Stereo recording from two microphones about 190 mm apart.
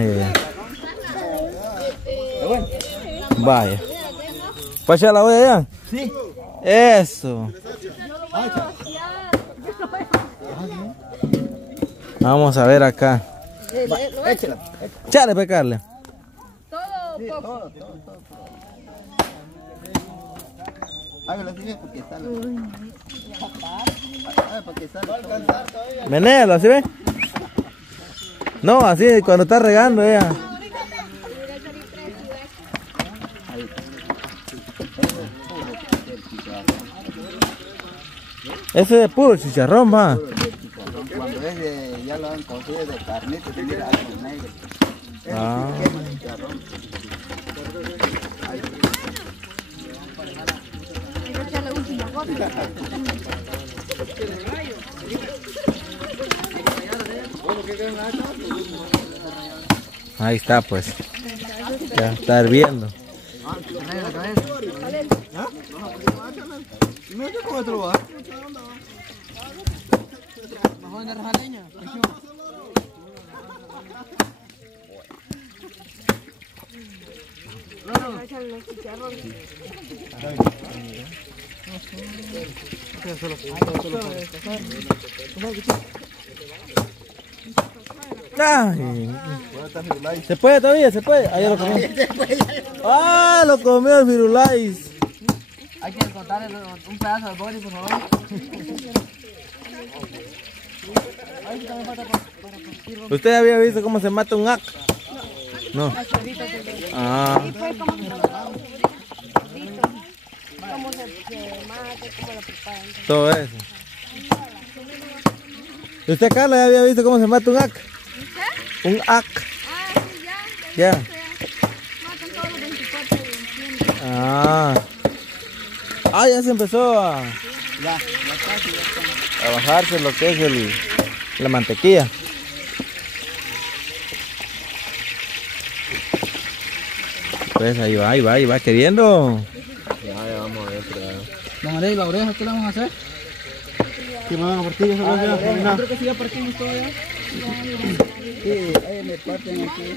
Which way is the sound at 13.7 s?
45° left (ahead or behind).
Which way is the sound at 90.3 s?
40° left (ahead or behind).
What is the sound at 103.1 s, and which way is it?
Speech, centre (ahead or behind).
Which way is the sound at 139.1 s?
20° left (ahead or behind).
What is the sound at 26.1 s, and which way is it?
Speech, 10° left (ahead or behind).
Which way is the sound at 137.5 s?
20° left (ahead or behind).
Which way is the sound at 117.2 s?
15° left (ahead or behind).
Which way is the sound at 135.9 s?
40° left (ahead or behind).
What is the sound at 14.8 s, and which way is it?
Speech, 15° left (ahead or behind).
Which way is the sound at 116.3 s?
20° left (ahead or behind).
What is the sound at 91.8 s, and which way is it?
Speech, 75° left (ahead or behind).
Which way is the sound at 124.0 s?
15° left (ahead or behind).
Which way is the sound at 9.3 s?
60° left (ahead or behind).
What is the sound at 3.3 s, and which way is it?
Speech, 15° left (ahead or behind).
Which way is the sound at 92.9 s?
25° left (ahead or behind).